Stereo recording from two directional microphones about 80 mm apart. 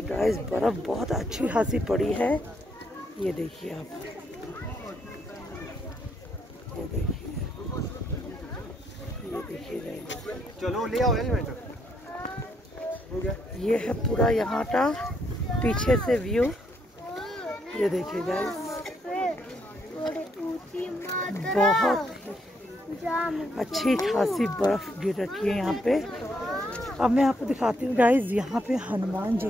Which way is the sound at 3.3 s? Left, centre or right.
Centre.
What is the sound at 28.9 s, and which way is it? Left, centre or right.
Speech, right.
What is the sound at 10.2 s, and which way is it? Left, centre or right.
Speech, centre.